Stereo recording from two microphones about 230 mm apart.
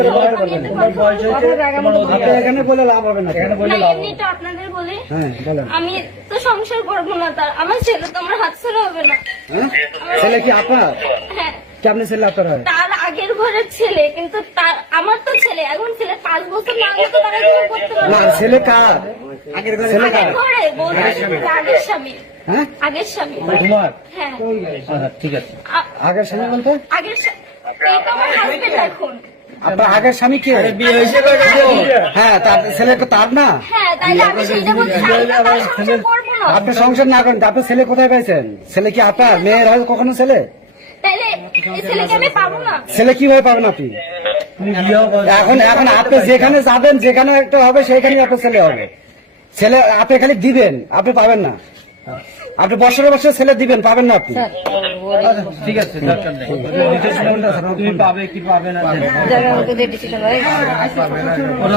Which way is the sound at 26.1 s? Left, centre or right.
Right.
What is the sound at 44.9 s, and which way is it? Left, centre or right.
Speech, right.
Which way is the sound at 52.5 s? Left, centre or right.
Right.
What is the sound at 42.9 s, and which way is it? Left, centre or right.
Speech, right.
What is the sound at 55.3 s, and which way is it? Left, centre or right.
A man's voice, right.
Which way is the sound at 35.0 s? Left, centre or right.
Right.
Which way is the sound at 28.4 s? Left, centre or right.
Centre.